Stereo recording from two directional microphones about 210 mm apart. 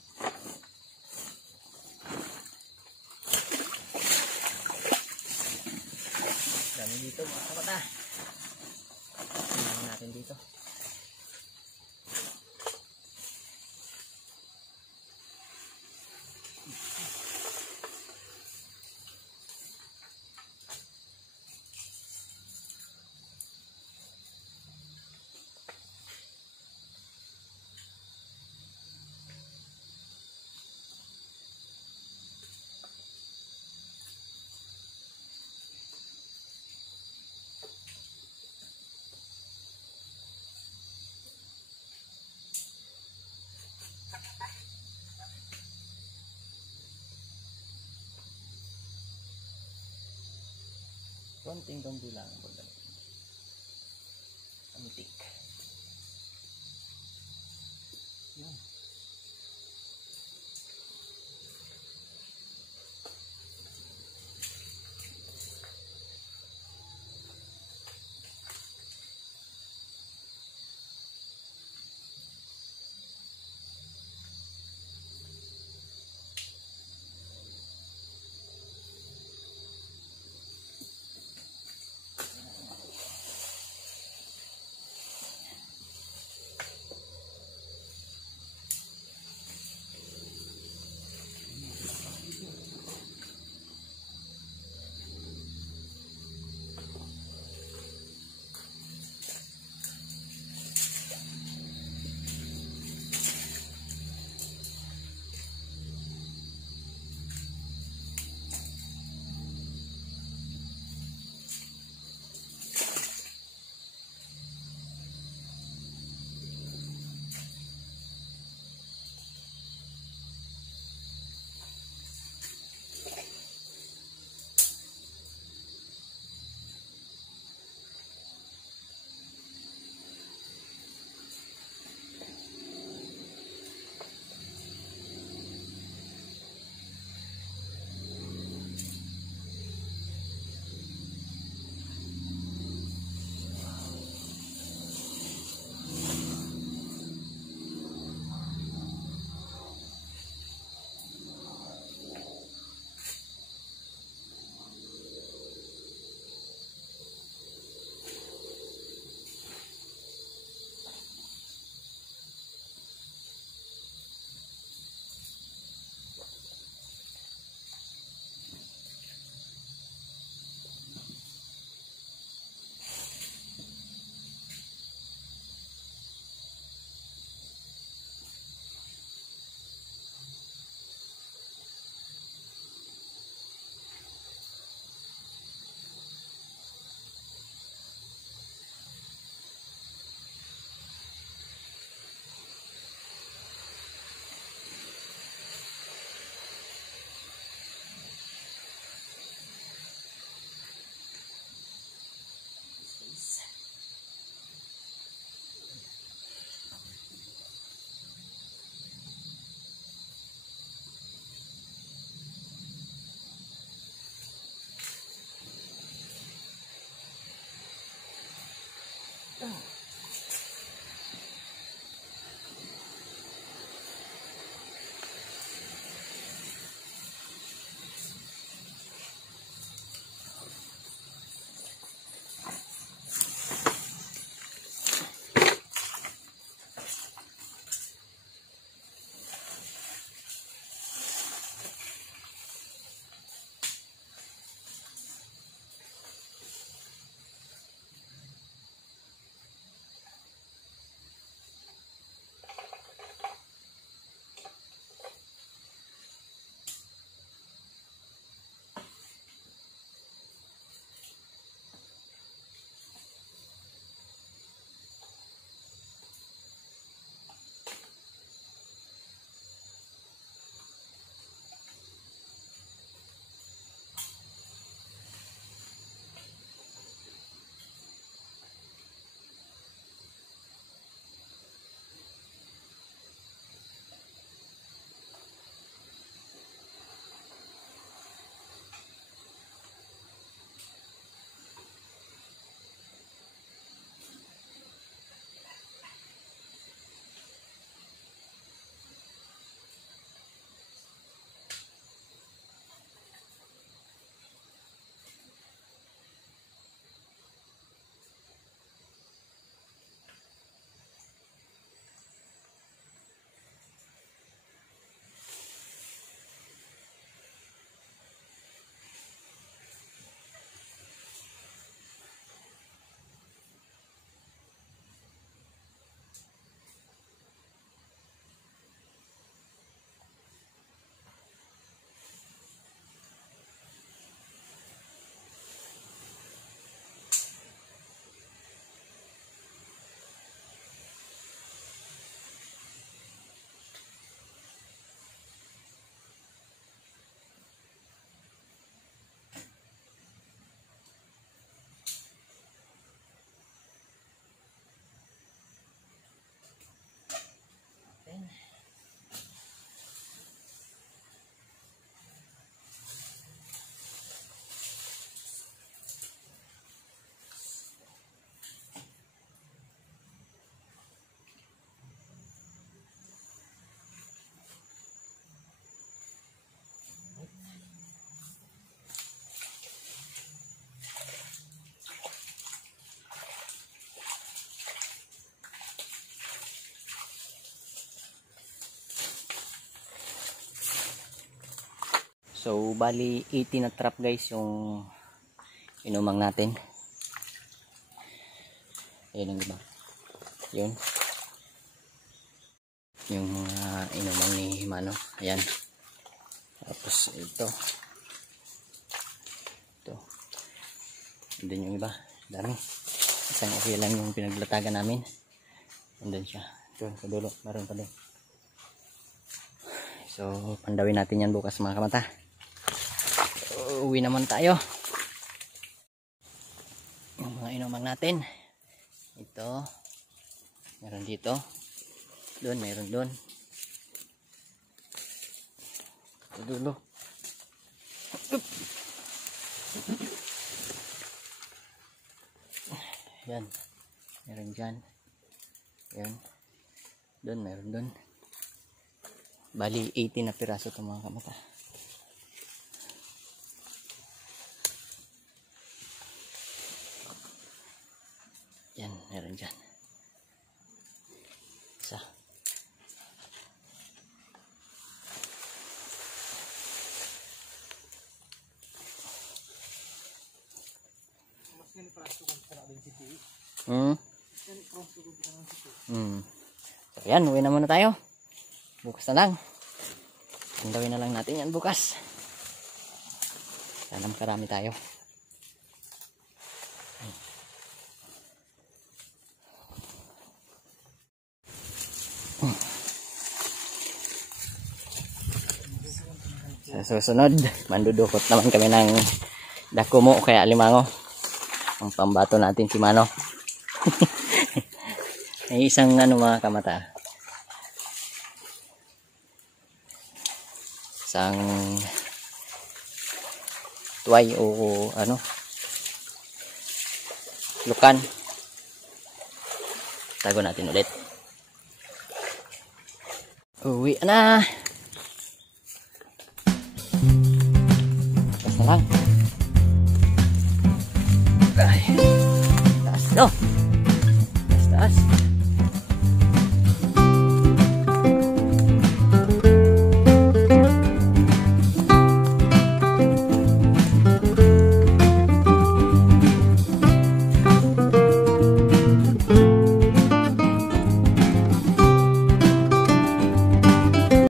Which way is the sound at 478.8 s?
20° right (ahead or behind).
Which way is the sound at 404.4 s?
Centre (ahead or behind).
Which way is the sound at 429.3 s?
Centre (ahead or behind).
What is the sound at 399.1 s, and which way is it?
Speech, 20° right (ahead or behind).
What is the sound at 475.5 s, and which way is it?
Speech, 10° right (ahead or behind).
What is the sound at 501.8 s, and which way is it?
Speech, 10° left (ahead or behind).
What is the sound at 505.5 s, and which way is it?
Speech, centre (ahead or behind).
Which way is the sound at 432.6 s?
5° left (ahead or behind).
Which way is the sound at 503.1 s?
Centre (ahead or behind).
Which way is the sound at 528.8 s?
Centre (ahead or behind).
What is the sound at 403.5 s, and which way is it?
Speech, centre (ahead or behind).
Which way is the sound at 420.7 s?
10° left (ahead or behind).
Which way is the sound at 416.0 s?
5° right (ahead or behind).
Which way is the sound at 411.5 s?
10° right (ahead or behind).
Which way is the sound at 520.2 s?
5° right (ahead or behind).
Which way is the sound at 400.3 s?
25° right (ahead or behind).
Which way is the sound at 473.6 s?
5° right (ahead or behind).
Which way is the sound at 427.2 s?
5° right (ahead or behind).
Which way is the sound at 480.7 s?
10° right (ahead or behind).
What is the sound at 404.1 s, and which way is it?
Speech, 20° right (ahead or behind).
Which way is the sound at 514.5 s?
5° left (ahead or behind).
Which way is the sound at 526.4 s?
Centre (ahead or behind).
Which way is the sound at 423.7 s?
Centre (ahead or behind).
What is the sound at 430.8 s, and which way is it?
Speech, centre (ahead or behind).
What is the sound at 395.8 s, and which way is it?
Speech, 10° right (ahead or behind).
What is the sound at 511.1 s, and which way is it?
Speech, centre (ahead or behind).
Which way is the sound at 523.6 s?
5° left (ahead or behind).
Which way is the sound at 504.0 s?
10° left (ahead or behind).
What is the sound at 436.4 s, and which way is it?
Speech, 5° left (ahead or behind).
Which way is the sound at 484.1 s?
30° right (ahead or behind).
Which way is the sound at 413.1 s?
20° right (ahead or behind).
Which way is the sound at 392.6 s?
10° right (ahead or behind).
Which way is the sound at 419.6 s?
10° right (ahead or behind).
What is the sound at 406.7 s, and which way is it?
Speech, 25° right (ahead or behind).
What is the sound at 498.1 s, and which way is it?
Speech, centre (ahead or behind).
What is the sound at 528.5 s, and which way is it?
Music, 25° left (ahead or behind).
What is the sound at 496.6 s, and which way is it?
Speech, 10° right (ahead or behind).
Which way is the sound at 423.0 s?
Centre (ahead or behind).